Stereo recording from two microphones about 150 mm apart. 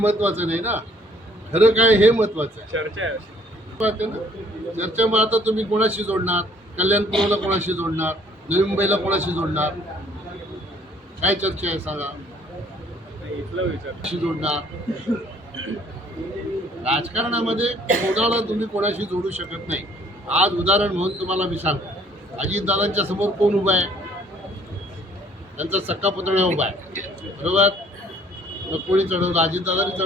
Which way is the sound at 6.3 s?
50° right (ahead or behind).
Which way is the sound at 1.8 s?
10° right (ahead or behind).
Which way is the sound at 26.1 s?
45° right (ahead or behind).